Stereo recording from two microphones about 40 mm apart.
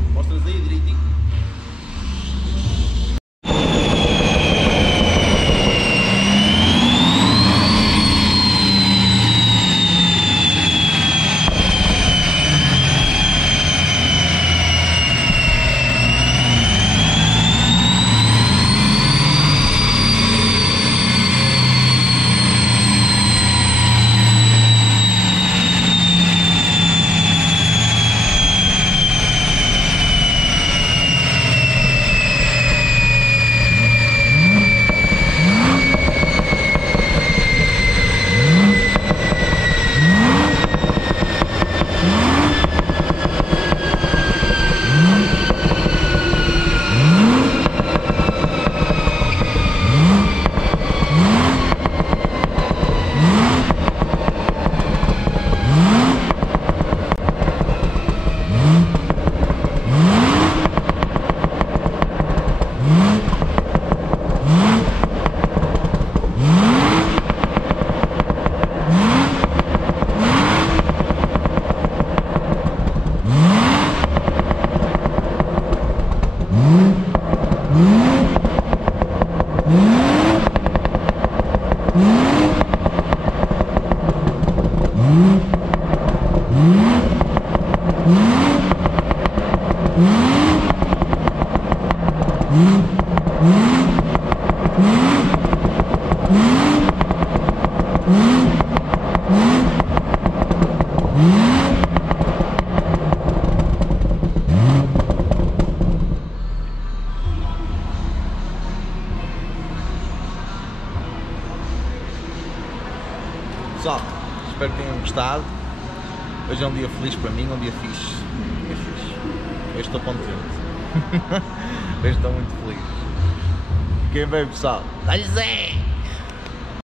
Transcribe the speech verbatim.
Mostra-nos aí direitinho. Pessoal, espero que tenham gostado. Hoje é um dia feliz para mim, um dia fixe. Um dia fixe. Hoje estou contente. Hoje estou muito feliz. Fiquem bem, pessoal. Dá-lhe Zé!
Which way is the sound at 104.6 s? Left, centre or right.
Right.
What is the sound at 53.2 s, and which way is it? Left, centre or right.
Vehicle, right.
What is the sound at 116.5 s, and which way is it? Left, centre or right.
Speech, right.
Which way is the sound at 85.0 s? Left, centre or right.
Right.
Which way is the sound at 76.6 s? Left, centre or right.
Right.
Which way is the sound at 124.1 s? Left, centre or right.
Right.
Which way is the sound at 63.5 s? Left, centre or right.
Right.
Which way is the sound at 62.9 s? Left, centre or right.
Right.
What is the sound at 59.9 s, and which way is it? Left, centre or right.
Vehicle, right.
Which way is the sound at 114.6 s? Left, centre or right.
Right.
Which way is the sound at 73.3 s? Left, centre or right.
Right.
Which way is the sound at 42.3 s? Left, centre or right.
Right.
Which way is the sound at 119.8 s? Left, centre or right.
Right.